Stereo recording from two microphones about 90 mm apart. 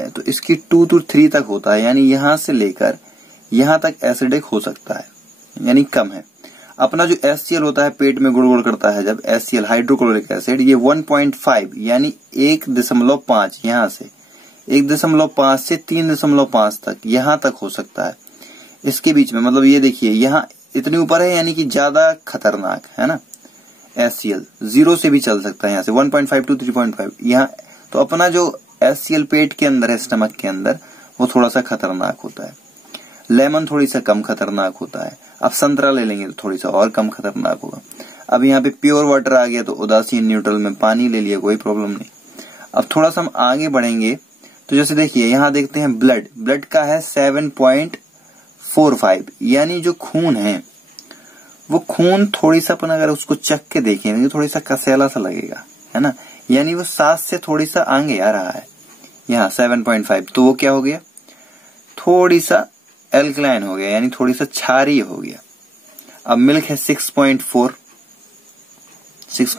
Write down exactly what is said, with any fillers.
तो इसकी to to three तक होता है, यानी यहां से लेकर यहां तक एसिडिक हो सकता है, यानी कम है। अपना जो एच सी एल होता है पेट में गुड़ गुड़ करता है जब, H C L hydrochloric acid, ये वन पॉइंट फाइव यानी एक दशमलव पांच, यहां से एक दशमलव पांच से तीन दशमलव पांच तक यहां तक हो सकता है इसके बीच में। मतलब ये देखिए यहाँ इतने ऊपर है, यानी कि ज्यादा खतरनाक है ना। एच सी एल जीरो से भी चल सकता है, यहाँ से one point five to three point five यहाँ। तो अपना जो एच सी एल पेट के अंदर है, स्टमक के अंदर, वो थोड़ा सा खतरनाक होता है। लेमन थोड़ी सा कम खतरनाक होता है। अब संतरा ले लेंगे तो थोड़ी सा और कम खतरनाक होगा। अब यहाँ पे प्योर वाटर आ गया तो उदासीन न्यूट्रल में पानी ले लिया, कोई प्रॉब्लम नहीं। अब थोड़ा सा हम आगे बढ़ेंगे तो जैसे देखिए यहाँ देखते हैं ब्लड, ब्लड का है सेवन पॉइंट फोर फाइव, यानी जो खून है वो खून थोड़ी सा अपन अगर उसको चख के देखें तो थोड़ी सा कसैला सा लगेगा, है ना, यानी वो सात से थोड़ी सा आगे आ रहा है। यहाँ सेवन पॉइंट फाइव तो वो क्या हो गया, थोड़ी सा एल्कलाइन हो गया, यानी थोड़ी सा क्षारीय हो गया। अब मिल्क है सिक्स पॉइंट फोर, सिक्स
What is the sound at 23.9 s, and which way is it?
Speech, 35° right (ahead or behind).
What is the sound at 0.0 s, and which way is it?
Speech, 35° right (ahead or behind).